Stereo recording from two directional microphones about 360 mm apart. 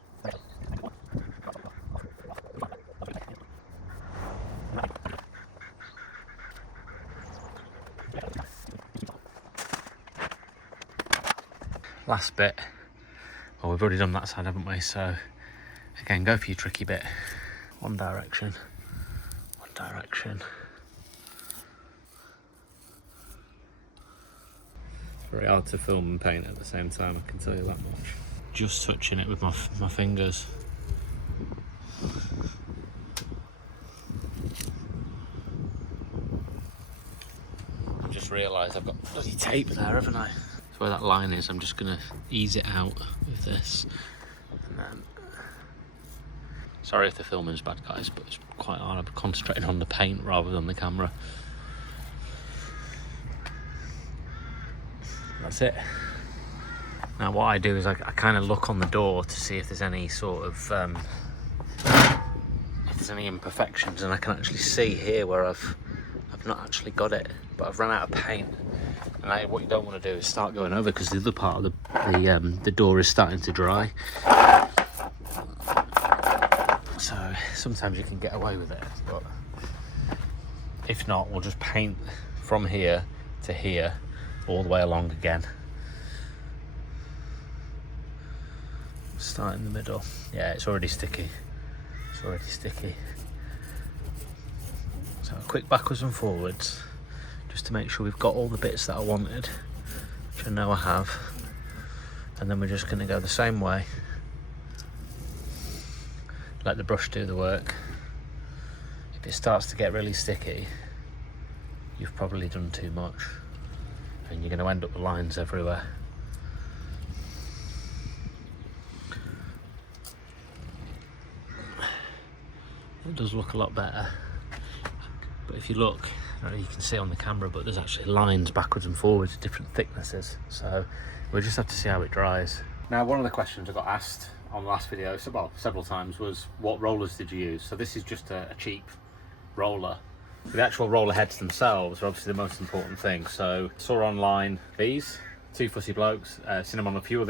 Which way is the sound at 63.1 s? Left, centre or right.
Centre.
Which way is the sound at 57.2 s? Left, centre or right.
Centre.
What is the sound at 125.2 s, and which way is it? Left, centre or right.
Speech, centre.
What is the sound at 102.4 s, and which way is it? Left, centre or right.
Speech, centre.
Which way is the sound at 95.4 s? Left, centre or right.
Centre.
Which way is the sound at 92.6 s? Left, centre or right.
Centre.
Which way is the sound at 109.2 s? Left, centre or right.
Centre.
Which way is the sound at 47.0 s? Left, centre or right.
Centre.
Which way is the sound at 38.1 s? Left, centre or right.
Centre.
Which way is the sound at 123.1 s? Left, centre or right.
Centre.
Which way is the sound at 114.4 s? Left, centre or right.
Centre.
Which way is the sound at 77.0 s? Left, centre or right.
Centre.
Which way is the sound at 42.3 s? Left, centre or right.
Centre.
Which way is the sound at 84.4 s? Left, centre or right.
Centre.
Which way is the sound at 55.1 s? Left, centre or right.
Centre.